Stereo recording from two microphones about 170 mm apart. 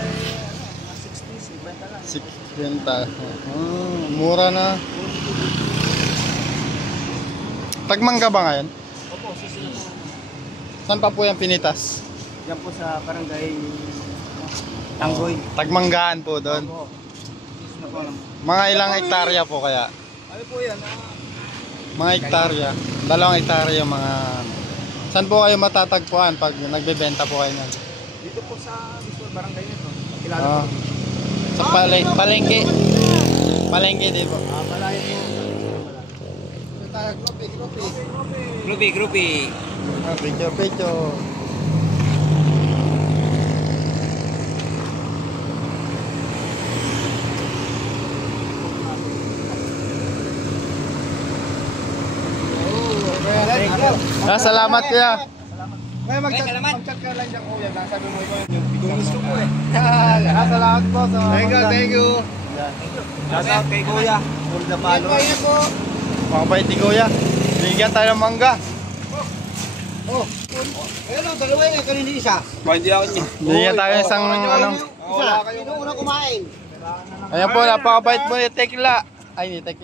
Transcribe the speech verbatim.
sixty, fifty lang. sixty. Oh, mura na. Tagmangga ba ngayon? Opo, sisila po. Saan pa po yung pinitas? Yan po sa barangay Tanggoy. Oh, Tagmanggaan po doon. Opo. Mga ilang hektarya po kaya? Ano po yan? Ah, mga hektarya. Dalawang hektarya mga... Saan po kayo matatagpuan pag nagbebenta po kayo nun? Dito po sa mismo barangay nito. Kilala oh. po. Sa paleng palengke. Palengke din po. Ah, malayo po. Grupi, grupi. Grupi, grupi. Picture, picture. Ah, salamat kuya. Kaya mag-chat ka lang dyan kuya. Sabi mo ito yung gusto ko eh. Ah, salamat po. Thank you, thank you. Salamat kay kuya. Puro na palo. Makabait ni kuya. Bigyan tayo ng mangga. Oh. Ayun o, dalawa yung kanina isa. Hindi ako niya. Bigyan tayo isang anong. Isa. Sino una kumain? Ayan po, napakabait po ni Tekla. Ay, ni Tekla.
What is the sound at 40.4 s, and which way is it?
Speech, 20° left (ahead or behind).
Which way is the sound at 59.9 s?
50° left (ahead or behind).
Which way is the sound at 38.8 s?
65° left (ahead or behind).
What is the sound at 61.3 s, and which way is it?
Speech, 90° left.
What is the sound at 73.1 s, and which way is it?
Speech, 10° left (ahead or behind).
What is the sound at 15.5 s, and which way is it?
Speech, 15° left (ahead or behind).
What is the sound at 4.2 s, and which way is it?
Speech, 45° left (ahead or behind).